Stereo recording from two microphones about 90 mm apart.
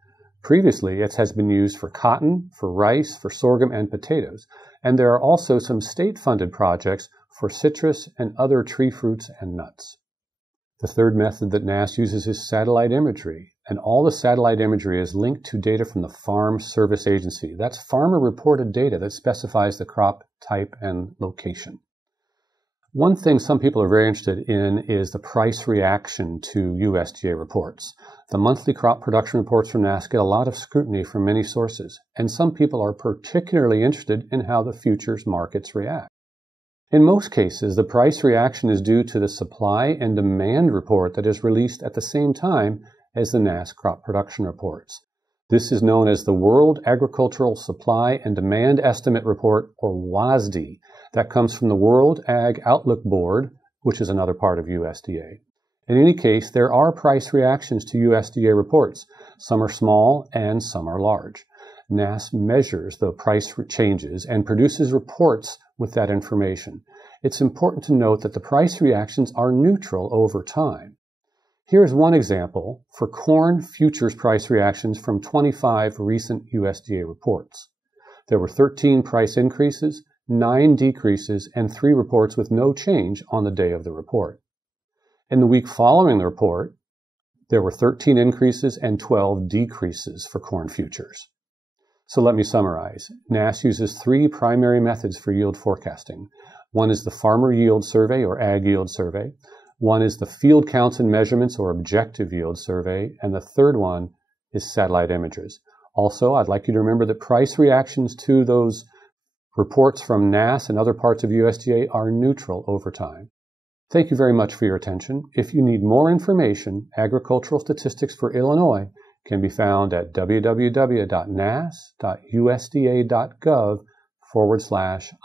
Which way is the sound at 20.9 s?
45° right (ahead or behind).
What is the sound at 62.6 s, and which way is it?
Speech, 50° right (ahead or behind).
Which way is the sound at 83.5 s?
45° right (ahead or behind).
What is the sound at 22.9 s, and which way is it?
Speech, 50° right (ahead or behind).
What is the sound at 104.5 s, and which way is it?
Speech, 50° right (ahead or behind).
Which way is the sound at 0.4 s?
50° right (ahead or behind).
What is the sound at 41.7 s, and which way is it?
Speech, 50° right (ahead or behind).